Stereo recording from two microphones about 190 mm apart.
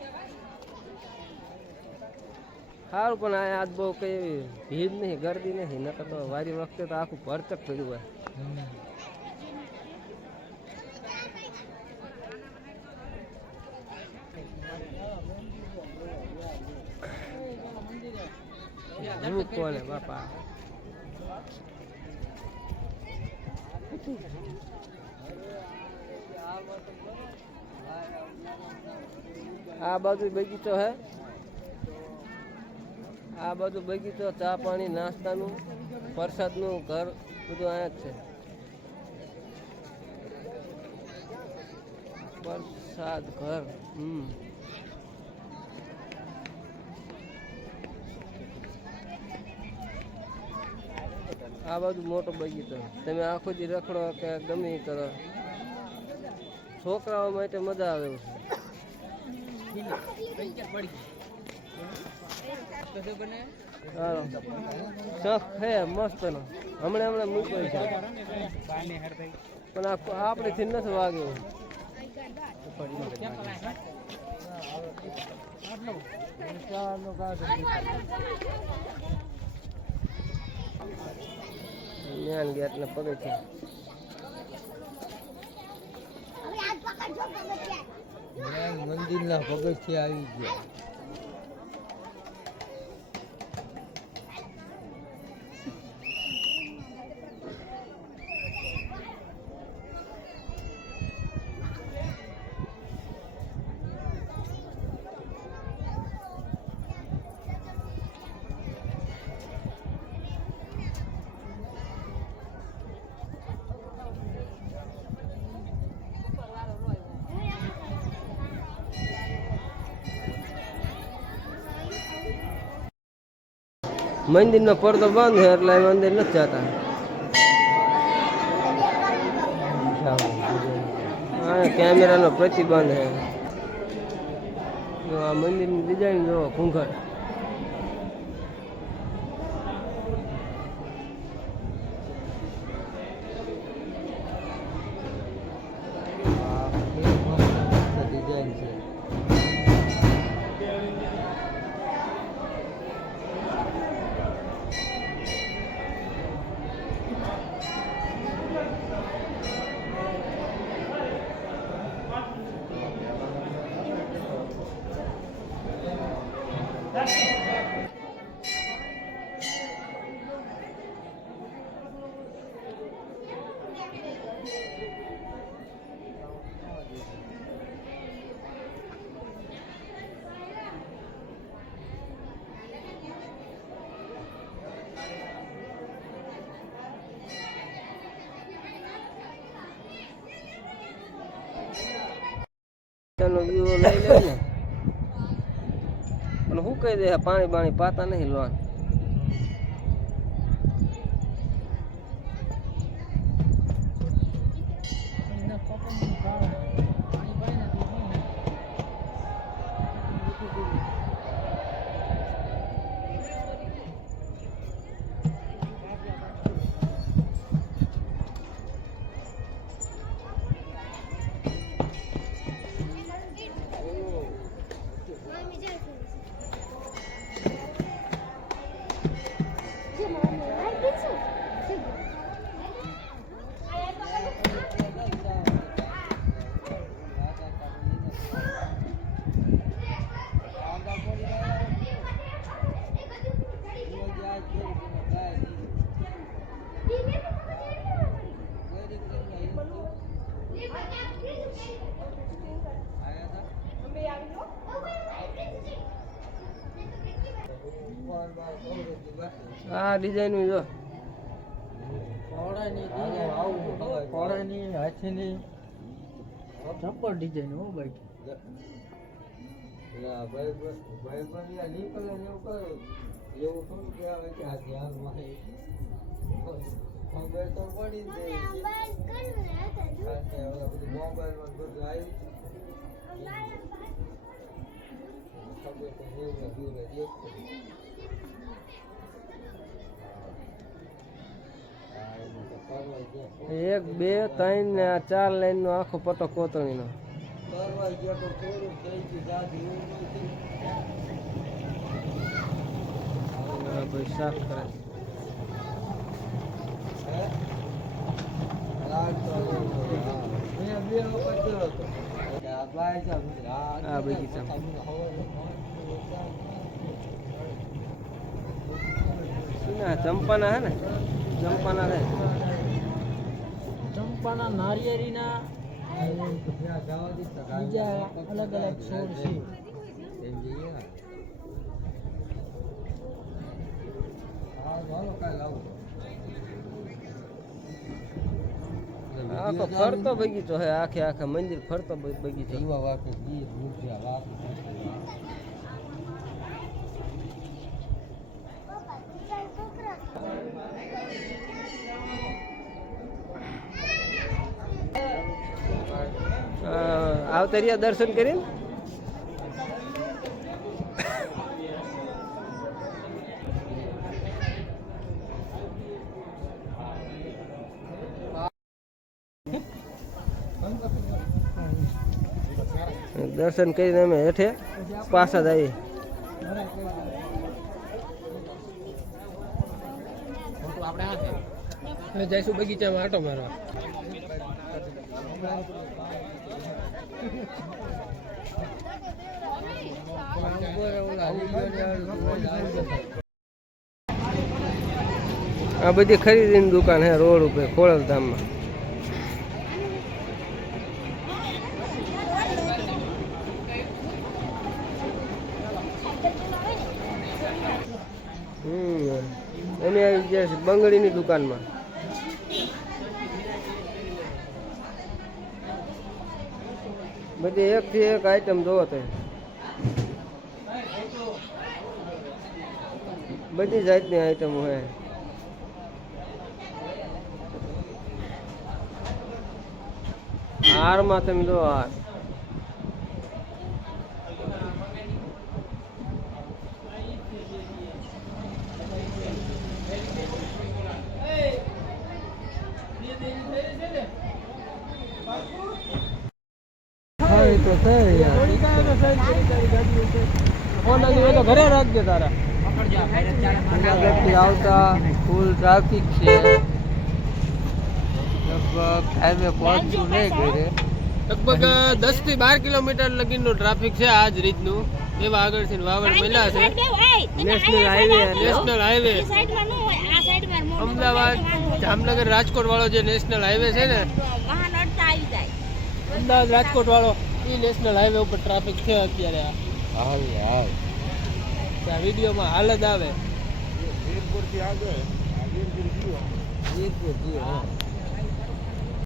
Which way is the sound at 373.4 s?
5° left (ahead or behind).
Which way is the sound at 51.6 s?
Centre (ahead or behind).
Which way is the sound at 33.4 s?
5° left (ahead or behind).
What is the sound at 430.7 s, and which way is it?
A man's voice, centre (ahead or behind).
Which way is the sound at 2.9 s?
Centre (ahead or behind).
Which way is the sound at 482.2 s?
25° left (ahead or behind).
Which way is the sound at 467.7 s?
10° right (ahead or behind).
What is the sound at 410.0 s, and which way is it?
Speech, 5° left (ahead or behind).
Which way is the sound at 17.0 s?
5° left (ahead or behind).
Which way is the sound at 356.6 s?
5° left (ahead or behind).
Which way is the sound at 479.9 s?
40° right (ahead or behind).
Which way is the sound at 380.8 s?
25° right (ahead or behind).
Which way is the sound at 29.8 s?
10° left (ahead or behind).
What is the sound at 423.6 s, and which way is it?
A man's voice, 5° right (ahead or behind).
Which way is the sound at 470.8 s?
5° right (ahead or behind).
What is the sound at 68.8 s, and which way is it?
Speech, 40° left (ahead or behind).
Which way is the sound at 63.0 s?
60° right (ahead or behind).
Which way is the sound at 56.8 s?
5° left (ahead or behind).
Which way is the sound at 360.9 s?
5° left (ahead or behind).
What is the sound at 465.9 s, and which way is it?
Speech, 25° right (ahead or behind).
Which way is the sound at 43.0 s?
5° right (ahead or behind).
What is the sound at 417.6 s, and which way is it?
Speech, 10° right (ahead or behind).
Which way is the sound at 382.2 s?
55° right (ahead or behind).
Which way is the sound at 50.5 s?
40° right (ahead or behind).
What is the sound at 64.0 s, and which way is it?
A man's voice, 10° left (ahead or behind).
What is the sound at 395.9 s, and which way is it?
Speech, centre (ahead or behind).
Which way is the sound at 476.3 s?
20° left (ahead or behind).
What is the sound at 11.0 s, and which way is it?
Children playing, 50° right (ahead or behind).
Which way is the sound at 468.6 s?
30° right (ahead or behind).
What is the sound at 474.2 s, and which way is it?
Vehicle, 35° right (ahead or behind).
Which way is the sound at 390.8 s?
60° left (ahead or behind).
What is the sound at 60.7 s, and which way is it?
Speech, 75° left (ahead or behind).